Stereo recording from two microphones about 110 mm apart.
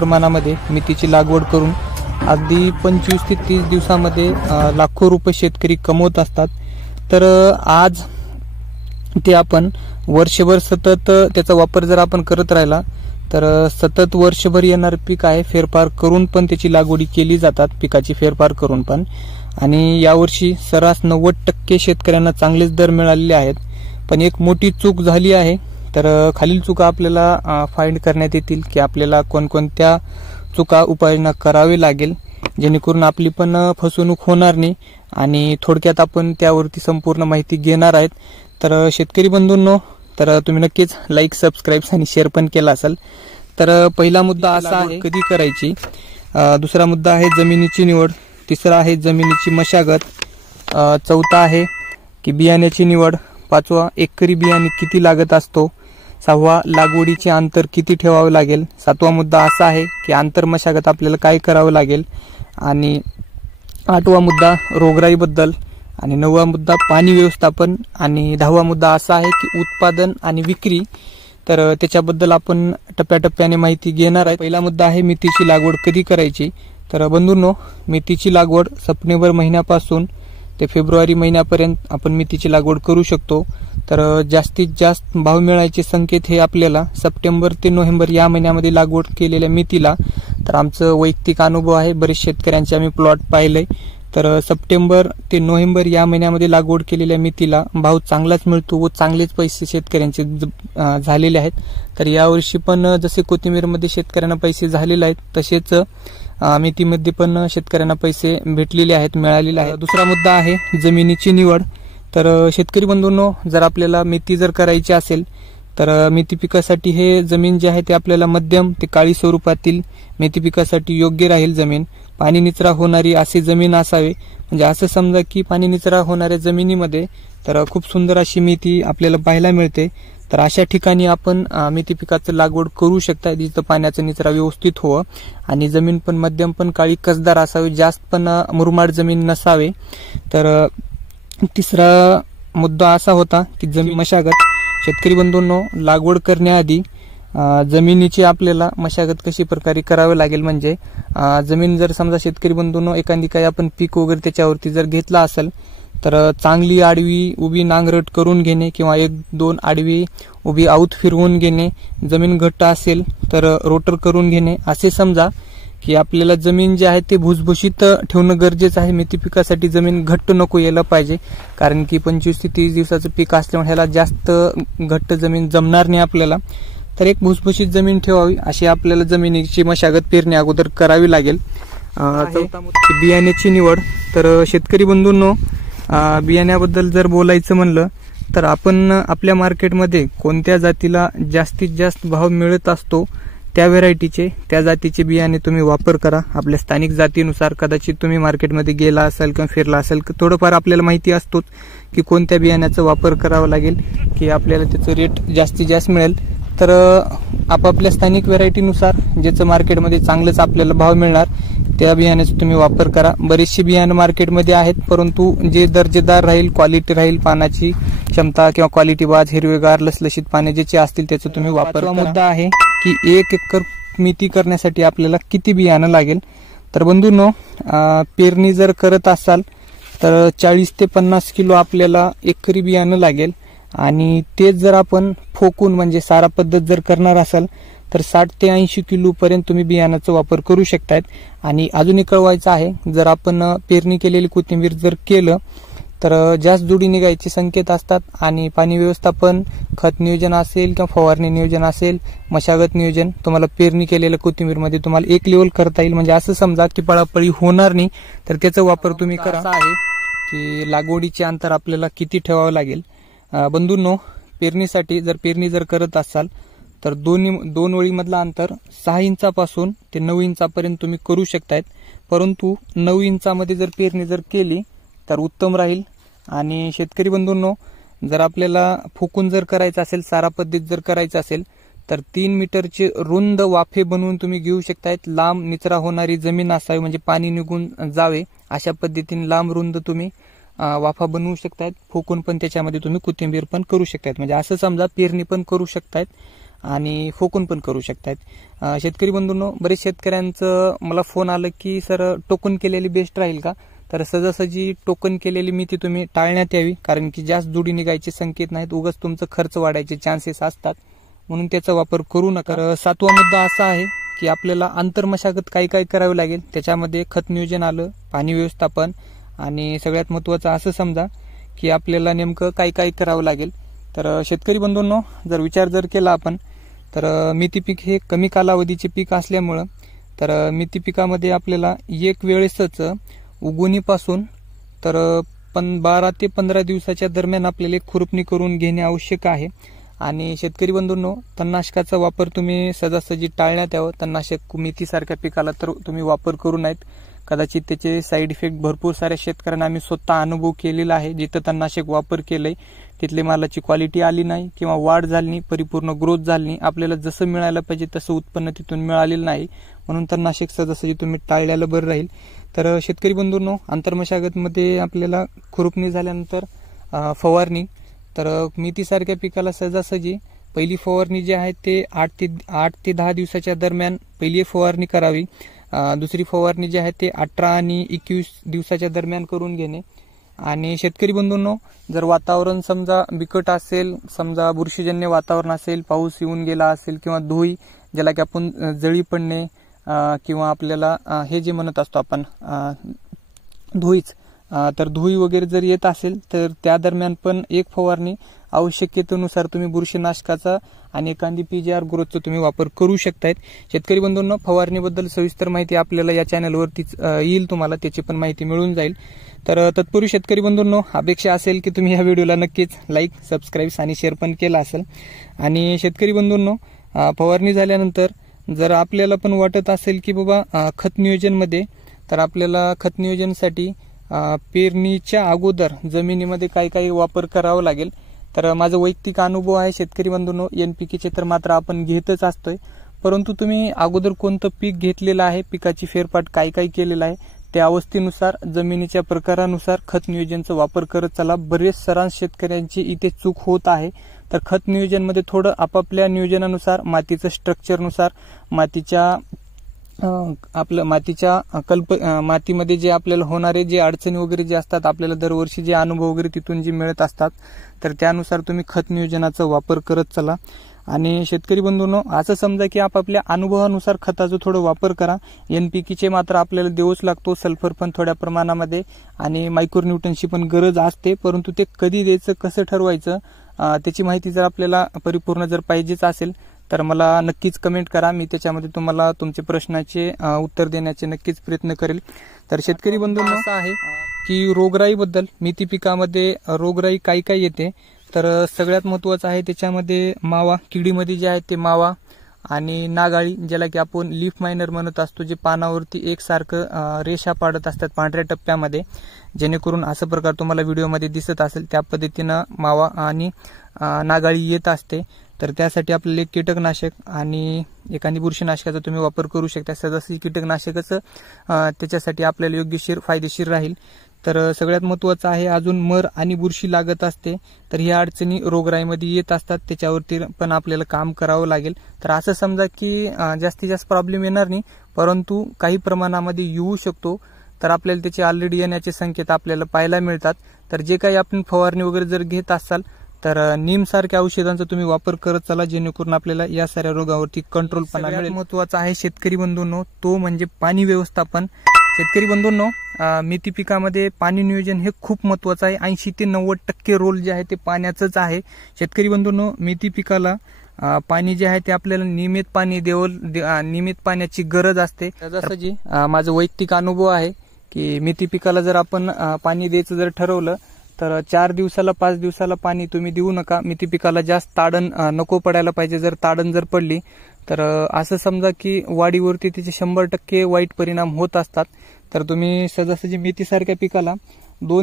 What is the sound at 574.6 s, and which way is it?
Speech, 30° right (ahead or behind).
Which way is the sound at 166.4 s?
45° right (ahead or behind).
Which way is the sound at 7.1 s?
55° right (ahead or behind).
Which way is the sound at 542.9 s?
20° right (ahead or behind).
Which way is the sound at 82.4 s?
65° right (ahead or behind).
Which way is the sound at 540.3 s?
45° right (ahead or behind).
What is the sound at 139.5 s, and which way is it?
Speech, 65° right (ahead or behind).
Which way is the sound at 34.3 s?
60° right (ahead or behind).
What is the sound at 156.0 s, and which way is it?
Speech, 50° right (ahead or behind).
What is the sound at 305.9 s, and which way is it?
Speech, 35° right (ahead or behind).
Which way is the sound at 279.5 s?
30° right (ahead or behind).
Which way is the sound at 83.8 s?
40° right (ahead or behind).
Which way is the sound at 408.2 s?
45° right (ahead or behind).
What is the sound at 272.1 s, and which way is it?
Speech, 80° right.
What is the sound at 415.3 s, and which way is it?
Speech, 60° right (ahead or behind).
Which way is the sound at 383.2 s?
30° right (ahead or behind).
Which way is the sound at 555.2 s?
45° right (ahead or behind).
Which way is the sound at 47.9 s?
90° right.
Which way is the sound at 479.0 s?
25° right (ahead or behind).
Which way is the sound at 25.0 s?
50° right (ahead or behind).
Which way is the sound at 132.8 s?
55° right (ahead or behind).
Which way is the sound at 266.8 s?
35° right (ahead or behind).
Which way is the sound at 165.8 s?
65° right (ahead or behind).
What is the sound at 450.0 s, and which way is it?
Speech, 50° right (ahead or behind).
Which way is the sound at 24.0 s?
55° right (ahead or behind).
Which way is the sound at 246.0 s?
35° right (ahead or behind).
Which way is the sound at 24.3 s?
40° right (ahead or behind).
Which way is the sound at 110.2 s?
75° right (ahead or behind).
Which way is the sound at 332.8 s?
35° right (ahead or behind).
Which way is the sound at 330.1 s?
50° right (ahead or behind).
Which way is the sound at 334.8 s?
40° right (ahead or behind).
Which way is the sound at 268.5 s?
55° right (ahead or behind).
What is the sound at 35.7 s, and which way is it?
Speech, 35° right (ahead or behind).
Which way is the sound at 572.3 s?
55° right (ahead or behind).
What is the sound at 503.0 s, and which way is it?
Speech, 35° right (ahead or behind).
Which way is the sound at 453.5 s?
55° right (ahead or behind).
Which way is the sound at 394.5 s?
50° right (ahead or behind).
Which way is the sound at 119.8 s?
60° right (ahead or behind).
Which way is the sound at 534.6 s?
55° right (ahead or behind).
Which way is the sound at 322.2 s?
30° right (ahead or behind).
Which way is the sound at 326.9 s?
35° right (ahead or behind).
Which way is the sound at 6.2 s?
80° right.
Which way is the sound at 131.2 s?
35° right (ahead or behind).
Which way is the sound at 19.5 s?
55° right (ahead or behind).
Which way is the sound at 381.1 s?
30° right (ahead or behind).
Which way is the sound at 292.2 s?
45° right (ahead or behind).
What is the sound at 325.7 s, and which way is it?
Speech, 30° right (ahead or behind).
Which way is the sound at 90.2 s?
35° right (ahead or behind).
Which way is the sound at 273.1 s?
40° right (ahead or behind).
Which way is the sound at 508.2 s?
70° right (ahead or behind).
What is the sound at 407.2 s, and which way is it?
Speech, 35° right (ahead or behind).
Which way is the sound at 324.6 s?
20° right (ahead or behind).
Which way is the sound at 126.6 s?
70° right (ahead or behind).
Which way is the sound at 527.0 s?
25° right (ahead or behind).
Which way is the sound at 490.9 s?
45° right (ahead or behind).